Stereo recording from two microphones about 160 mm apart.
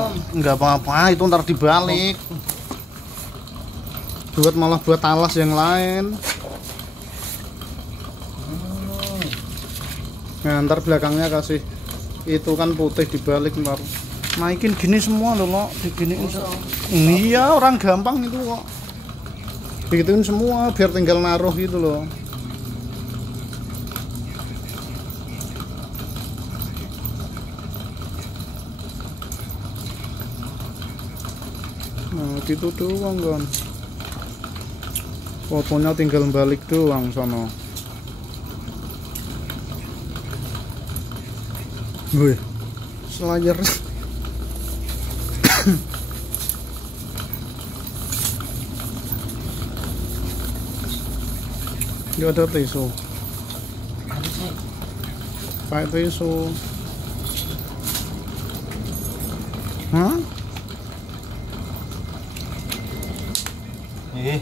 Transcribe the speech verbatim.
Enggak apa-apa, itu ntar dibalik. Buat malah buat talas yang lain. Nah, ntar belakangnya kasih itu kan putih dibalik ntar. Naikin gini semua loh, lo diginiin. Iya, orang gampang itu kok. Begituin semua biar tinggal naruh gitu loh. Nah, gitu doang kan. Fotonya tinggal balik doang sono. Wih, selayar. Gak ada tisu. Pakai tisu. Hah? Eh.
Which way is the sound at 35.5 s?
Centre (ahead or behind).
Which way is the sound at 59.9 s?
15° left (ahead or behind).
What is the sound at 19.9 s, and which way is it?
Speech, centre (ahead or behind).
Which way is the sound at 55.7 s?
5° left (ahead or behind).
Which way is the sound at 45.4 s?
10° left (ahead or behind).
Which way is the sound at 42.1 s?
5° left (ahead or behind).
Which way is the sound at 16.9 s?
5° right (ahead or behind).